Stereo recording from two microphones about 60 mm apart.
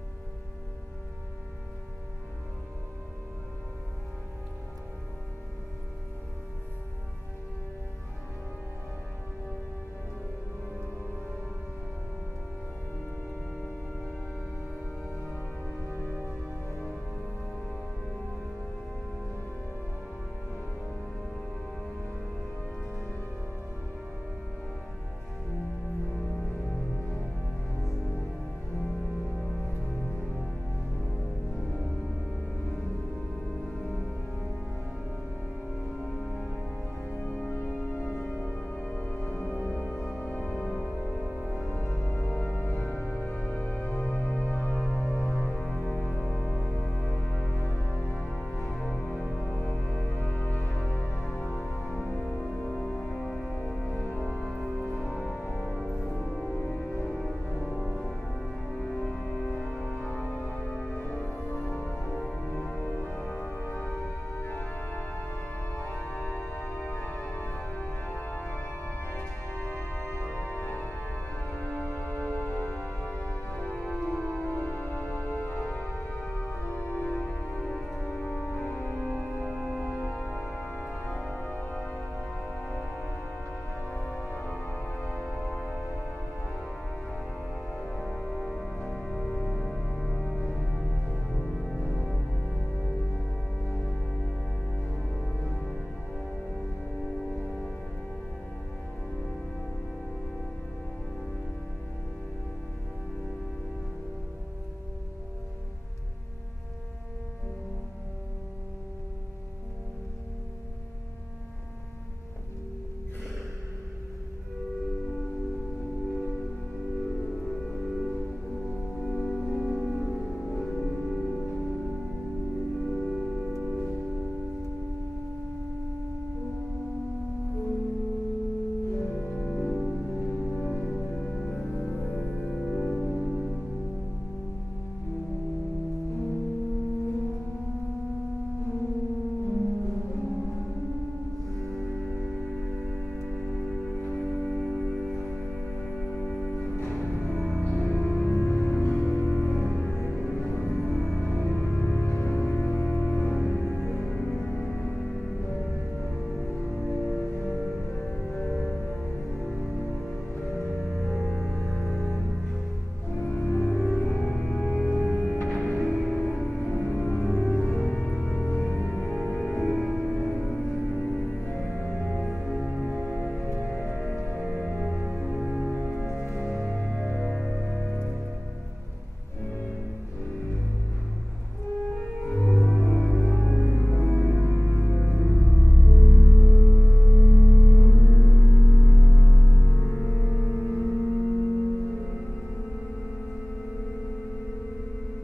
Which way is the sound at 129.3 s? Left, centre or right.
Centre.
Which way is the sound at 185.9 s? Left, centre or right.
Left.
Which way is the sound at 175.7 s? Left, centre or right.
Left.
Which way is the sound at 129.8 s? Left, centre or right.
Centre.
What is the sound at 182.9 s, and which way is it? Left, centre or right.
Music, centre.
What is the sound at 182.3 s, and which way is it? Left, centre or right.
Music, left.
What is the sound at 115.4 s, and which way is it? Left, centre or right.
Music, centre.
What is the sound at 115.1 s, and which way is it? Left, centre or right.
Music, centre.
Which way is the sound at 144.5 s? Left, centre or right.
Centre.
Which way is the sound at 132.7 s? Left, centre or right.
Centre.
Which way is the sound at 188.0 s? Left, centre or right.
Centre.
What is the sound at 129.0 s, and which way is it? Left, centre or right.
Organ, centre.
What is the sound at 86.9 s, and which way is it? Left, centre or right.
Music, centre.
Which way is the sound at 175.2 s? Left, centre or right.
Centre.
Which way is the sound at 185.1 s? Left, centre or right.
Centre.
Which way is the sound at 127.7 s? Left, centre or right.
Centre.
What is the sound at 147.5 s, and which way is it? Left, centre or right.
Music, left.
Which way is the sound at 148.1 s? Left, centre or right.
Centre.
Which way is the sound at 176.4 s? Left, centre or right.
Centre.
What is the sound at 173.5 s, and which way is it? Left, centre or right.
Music, left.